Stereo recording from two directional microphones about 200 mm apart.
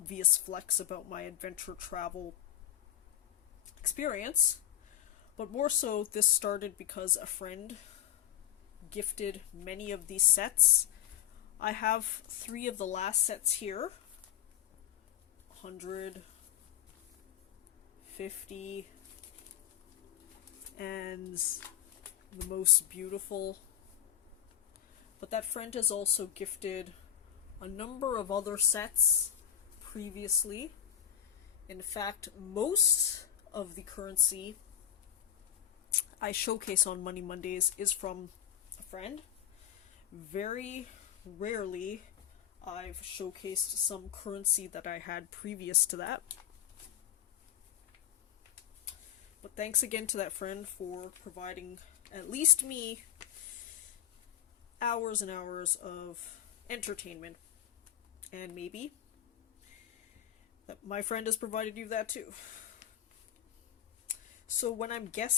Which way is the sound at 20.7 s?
50° left (ahead or behind).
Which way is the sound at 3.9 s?
40° left (ahead or behind).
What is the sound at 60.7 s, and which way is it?
Speech, 35° left (ahead or behind).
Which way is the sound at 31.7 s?
15° left (ahead or behind).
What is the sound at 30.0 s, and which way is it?
A woman's voice, 15° left (ahead or behind).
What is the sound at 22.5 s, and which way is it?
Speech, 50° left (ahead or behind).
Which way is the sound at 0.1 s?
40° left (ahead or behind).